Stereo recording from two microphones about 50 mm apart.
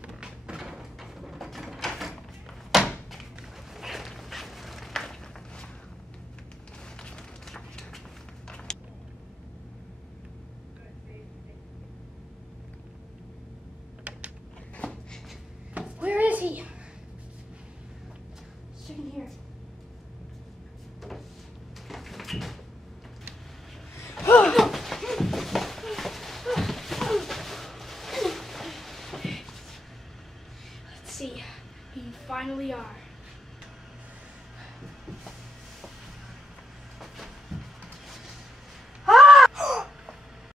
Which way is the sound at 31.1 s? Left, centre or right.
Centre.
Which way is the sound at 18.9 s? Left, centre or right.
Centre.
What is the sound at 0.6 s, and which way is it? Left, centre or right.
Door, centre.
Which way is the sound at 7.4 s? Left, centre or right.
Centre.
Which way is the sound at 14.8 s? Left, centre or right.
Left.